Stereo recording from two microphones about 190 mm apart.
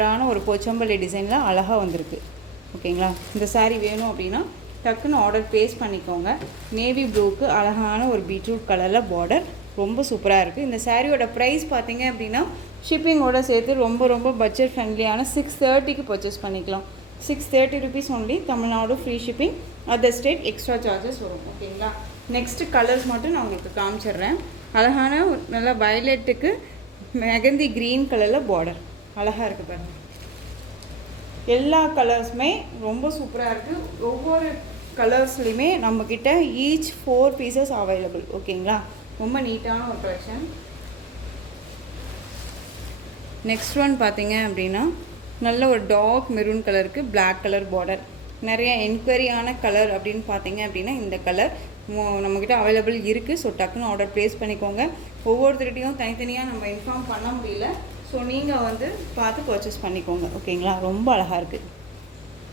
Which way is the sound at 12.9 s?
20° right (ahead or behind).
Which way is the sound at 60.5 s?
35° right (ahead or behind).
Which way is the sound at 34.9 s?
65° right (ahead or behind).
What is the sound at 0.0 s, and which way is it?
A woman's voice, 45° right (ahead or behind).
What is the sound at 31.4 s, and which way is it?
A woman's voice, 35° right (ahead or behind).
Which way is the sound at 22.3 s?
60° right (ahead or behind).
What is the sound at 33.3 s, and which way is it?
A woman's voice, 60° right (ahead or behind).